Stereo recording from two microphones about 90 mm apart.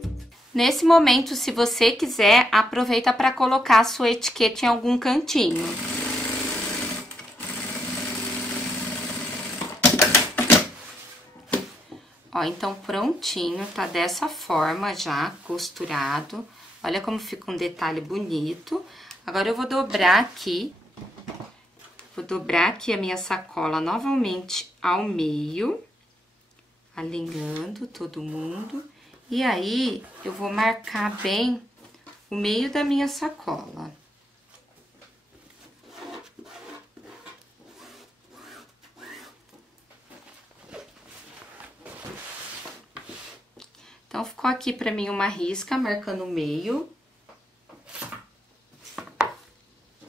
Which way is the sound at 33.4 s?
Centre (ahead or behind).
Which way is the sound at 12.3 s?
Centre (ahead or behind).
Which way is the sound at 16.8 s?
Centre (ahead or behind).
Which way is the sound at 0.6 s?
Centre (ahead or behind).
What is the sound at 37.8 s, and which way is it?
Filing, centre (ahead or behind).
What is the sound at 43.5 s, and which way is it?
Speech, 5° left (ahead or behind).